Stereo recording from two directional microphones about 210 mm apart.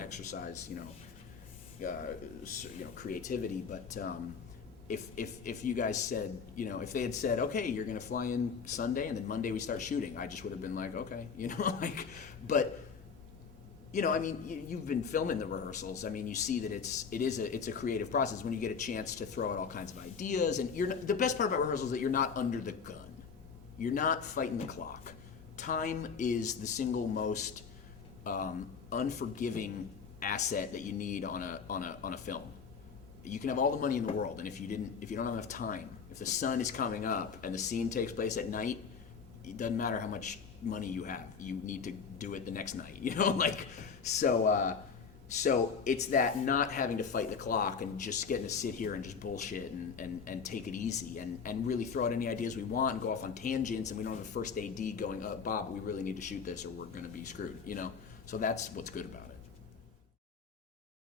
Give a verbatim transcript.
exercise, you know, uh, you know, creativity. But um, if if if you guys said, you know, if they had said, okay, you're going to fly in Sunday and then Monday we start shooting, I just would have been like, okay, you know, like, but. You know, I mean, you, you've been filming the rehearsals. I mean, you see that it's it is a it's a creative process when you get a chance to throw out all kinds of ideas. And you're not, the best part about rehearsals is that you're not under the gun. You're not fighting the clock. Time is the single most um, unforgiving asset that you need on a on a on a film. You can have all the money in the world, and if you didn't, if you don't have enough time, if the sun is coming up and the scene takes place at night, it doesn't matter how much money you have, you need to do it the next night, you know, like, so uh so it's that not having to fight the clock and just getting to sit here and just bullshit and and, and take it easy and and really throw out any ideas we want and go off on tangents, and we don't have a first A D going, uh, Bob, we really need to shoot this or we're going to be screwed, you know, so that's what's good about it.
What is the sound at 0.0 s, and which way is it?
Speech, 40° left (ahead or behind).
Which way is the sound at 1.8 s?
40° left (ahead or behind).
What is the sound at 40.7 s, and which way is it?
Speech, 40° left (ahead or behind).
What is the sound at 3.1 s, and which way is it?
Speech, 40° left (ahead or behind).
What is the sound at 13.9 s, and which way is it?
Speech, 40° left (ahead or behind).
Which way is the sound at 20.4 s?
35° left (ahead or behind).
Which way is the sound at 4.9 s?
40° left (ahead or behind).